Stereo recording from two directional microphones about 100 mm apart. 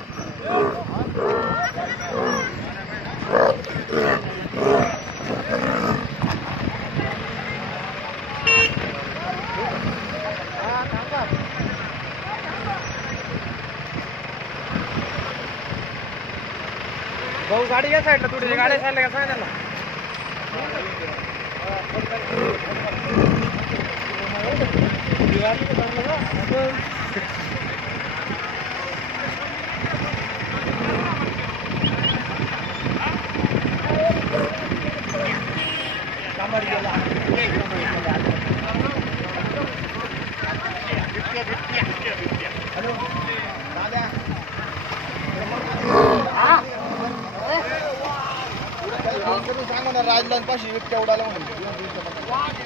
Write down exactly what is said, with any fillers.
भाऊ गाडी या साईडला थोडी गाडी साईडला का सांगा राजलान पाशी बिबट्या उडाला म्हणून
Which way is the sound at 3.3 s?
35° right (ahead or behind).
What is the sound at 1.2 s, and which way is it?
Bow-wow, 25° right (ahead or behind).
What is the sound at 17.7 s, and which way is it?
Speech, 20° right (ahead or behind).